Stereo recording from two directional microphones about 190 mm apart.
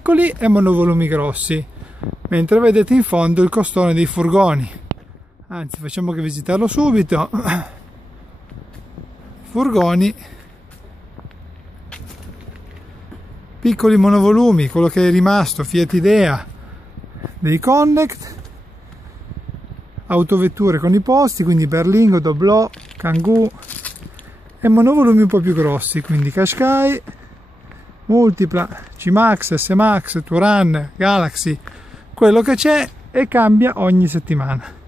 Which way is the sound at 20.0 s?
10° right (ahead or behind).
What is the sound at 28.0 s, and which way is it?
Speech, 15° right (ahead or behind).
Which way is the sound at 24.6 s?
15° right (ahead or behind).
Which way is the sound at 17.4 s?
15° right (ahead or behind).